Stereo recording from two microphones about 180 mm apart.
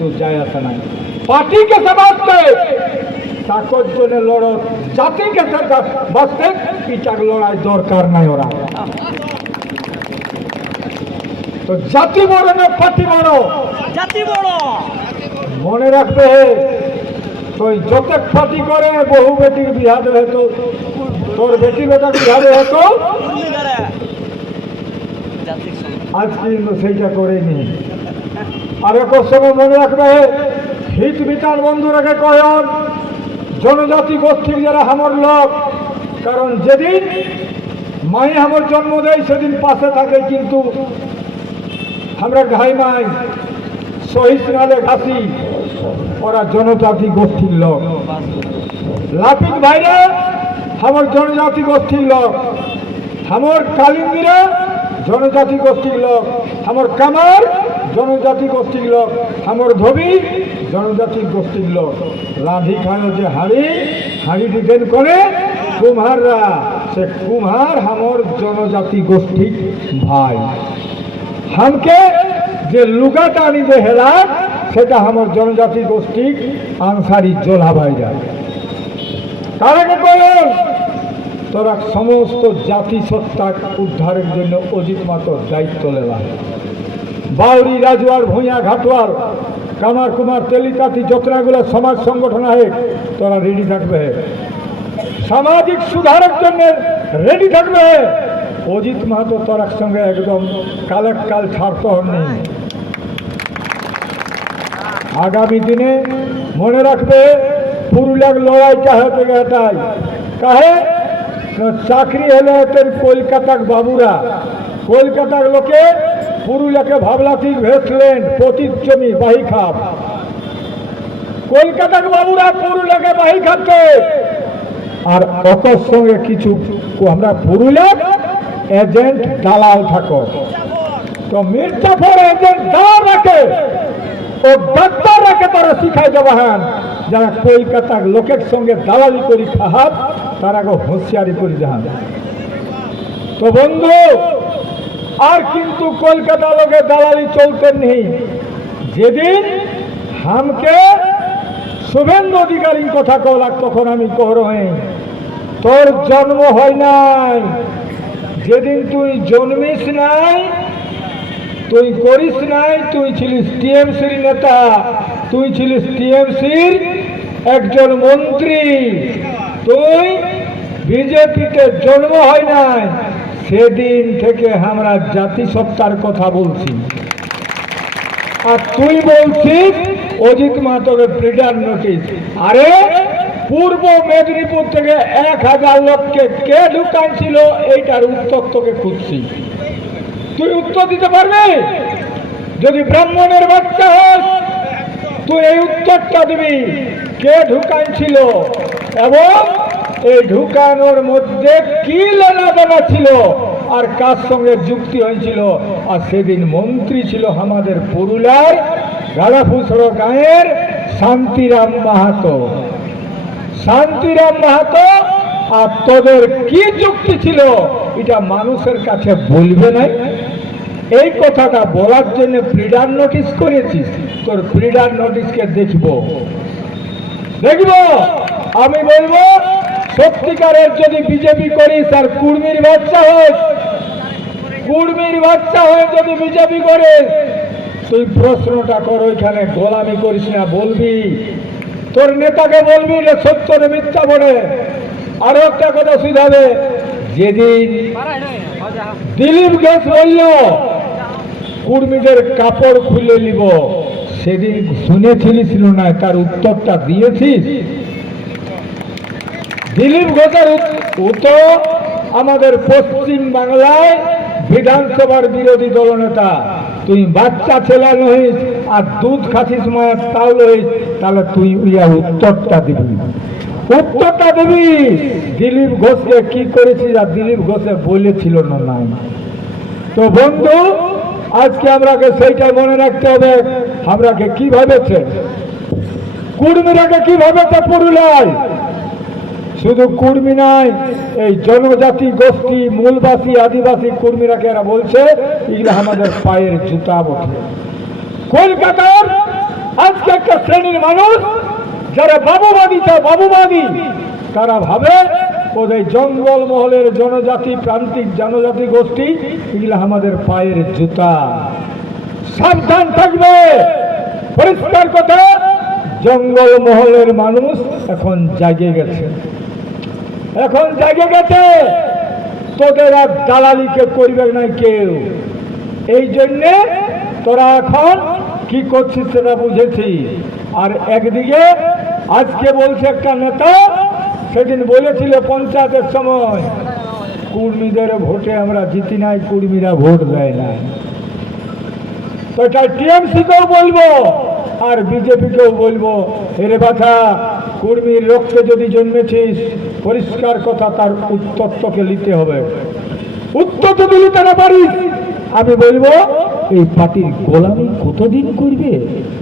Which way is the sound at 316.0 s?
30° left (ahead or behind).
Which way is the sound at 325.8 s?
40° left (ahead or behind).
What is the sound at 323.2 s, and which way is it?
A man's voice, 35° left (ahead or behind).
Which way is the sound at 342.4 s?
40° left (ahead or behind).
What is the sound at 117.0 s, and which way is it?
A man's voice, 40° left (ahead or behind).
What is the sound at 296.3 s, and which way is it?
A man's voice, 35° left (ahead or behind).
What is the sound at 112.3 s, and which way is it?
A man's voice, 25° left (ahead or behind).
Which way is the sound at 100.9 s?
40° left (ahead or behind).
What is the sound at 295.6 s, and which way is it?
A man's voice, 5° left (ahead or behind).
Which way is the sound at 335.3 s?
40° left (ahead or behind).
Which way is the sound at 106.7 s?
30° left (ahead or behind).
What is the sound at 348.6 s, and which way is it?
A man's voice, 40° left (ahead or behind).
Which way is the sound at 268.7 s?
40° left (ahead or behind).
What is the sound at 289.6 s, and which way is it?
A man's voice, 35° left (ahead or behind).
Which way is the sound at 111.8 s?
35° left (ahead or behind).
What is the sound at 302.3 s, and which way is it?
A man's voice, 35° left (ahead or behind).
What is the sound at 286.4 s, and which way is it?
A man's voice, 40° left (ahead or behind).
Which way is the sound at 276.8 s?
40° left (ahead or behind).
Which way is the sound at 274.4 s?
35° left (ahead or behind).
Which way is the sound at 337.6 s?
40° left (ahead or behind).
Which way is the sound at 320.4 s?
35° left (ahead or behind).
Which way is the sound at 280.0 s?
40° left (ahead or behind).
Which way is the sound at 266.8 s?
40° left (ahead or behind).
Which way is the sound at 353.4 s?
40° left (ahead or behind).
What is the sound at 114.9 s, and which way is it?
A man's voice, 35° left (ahead or behind).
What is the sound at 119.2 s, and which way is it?
A man's voice, 40° left (ahead or behind).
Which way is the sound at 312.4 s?
35° left (ahead or behind).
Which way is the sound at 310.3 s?
35° left (ahead or behind).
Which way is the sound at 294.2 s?
35° left (ahead or behind).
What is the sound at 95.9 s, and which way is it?
A man's voice, 40° left (ahead or behind).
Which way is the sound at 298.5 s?
35° left (ahead or behind).